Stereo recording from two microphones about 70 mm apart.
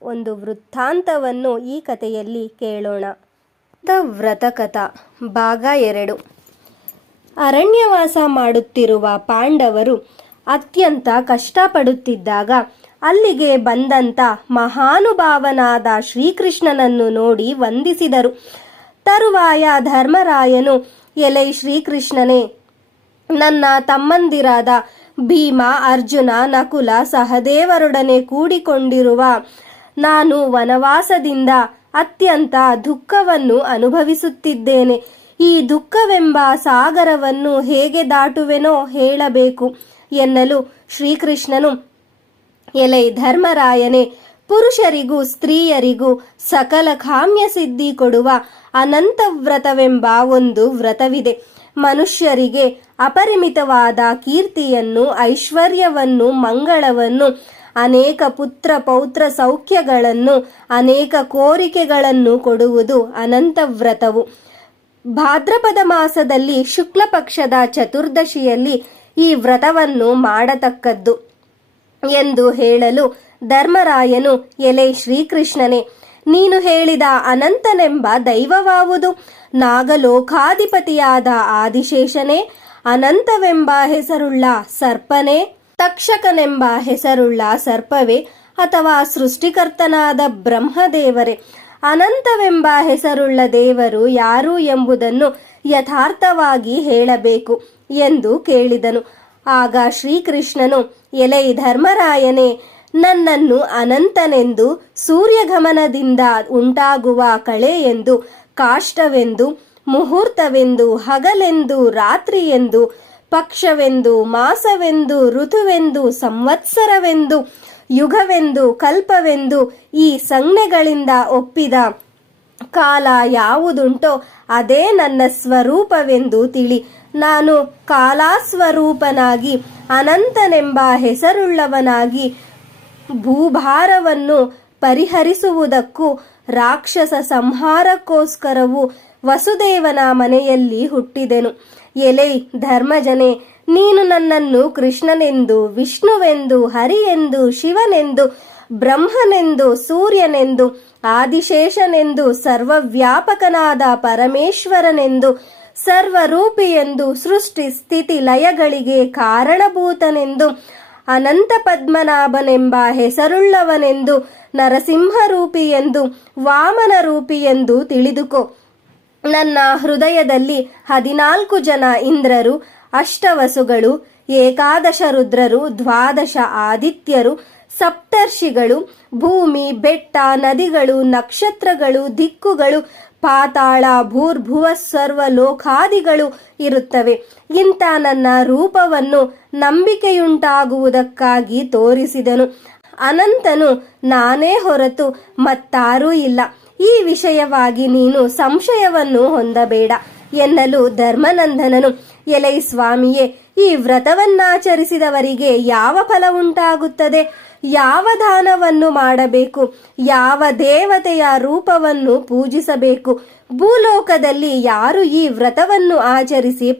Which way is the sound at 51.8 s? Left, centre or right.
Left.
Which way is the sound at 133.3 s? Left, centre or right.
Left.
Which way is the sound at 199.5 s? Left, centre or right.
Left.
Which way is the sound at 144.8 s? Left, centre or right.
Left.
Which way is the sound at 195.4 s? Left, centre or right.
Left.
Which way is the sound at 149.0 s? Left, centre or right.
Left.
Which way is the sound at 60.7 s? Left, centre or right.
Left.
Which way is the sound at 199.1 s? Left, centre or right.
Centre.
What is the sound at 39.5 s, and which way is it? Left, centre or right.
Speech, left.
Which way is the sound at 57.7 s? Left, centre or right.
Left.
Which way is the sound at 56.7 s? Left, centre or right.
Left.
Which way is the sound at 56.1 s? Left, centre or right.
Centre.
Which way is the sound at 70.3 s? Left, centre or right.
Left.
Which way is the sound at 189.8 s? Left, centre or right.
Left.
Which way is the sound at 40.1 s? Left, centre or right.
Left.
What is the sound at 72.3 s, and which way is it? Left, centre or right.
Speech, left.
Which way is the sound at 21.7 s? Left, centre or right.
Left.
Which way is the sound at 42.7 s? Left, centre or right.
Left.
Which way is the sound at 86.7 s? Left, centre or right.
Left.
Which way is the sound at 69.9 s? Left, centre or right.
Centre.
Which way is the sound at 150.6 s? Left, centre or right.
Left.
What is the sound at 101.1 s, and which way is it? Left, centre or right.
A woman's voice, left.